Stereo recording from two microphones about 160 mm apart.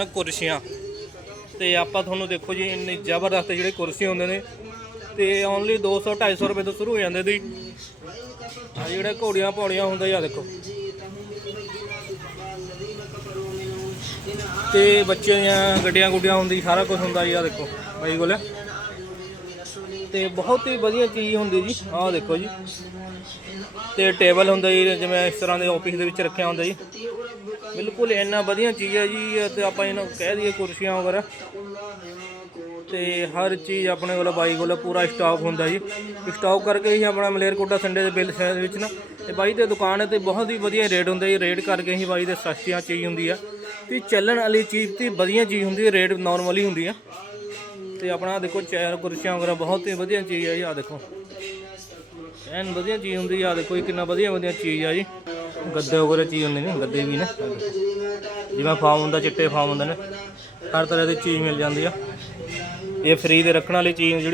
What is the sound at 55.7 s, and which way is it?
A man's voice, 15° left (ahead or behind).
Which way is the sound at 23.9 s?
10° left (ahead or behind).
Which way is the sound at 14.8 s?
30° left (ahead or behind).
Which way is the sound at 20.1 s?
15° left (ahead or behind).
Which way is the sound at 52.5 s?
10° left (ahead or behind).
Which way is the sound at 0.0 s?
Centre (ahead or behind).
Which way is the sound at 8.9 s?
15° left (ahead or behind).